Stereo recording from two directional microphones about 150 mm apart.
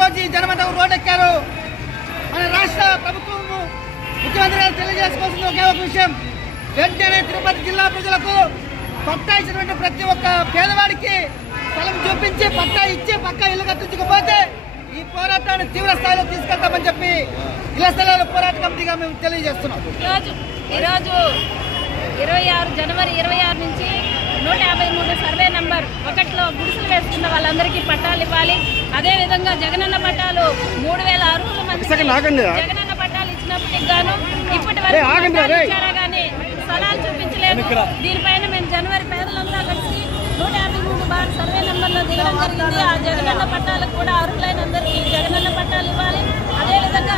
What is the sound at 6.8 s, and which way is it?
A man's voice, 25° right (ahead or behind).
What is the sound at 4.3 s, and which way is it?
Vehicle, 25° right (ahead or behind).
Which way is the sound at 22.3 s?
10° right (ahead or behind).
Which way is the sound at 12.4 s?
30° right (ahead or behind).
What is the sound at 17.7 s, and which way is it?
Speech, 25° right (ahead or behind).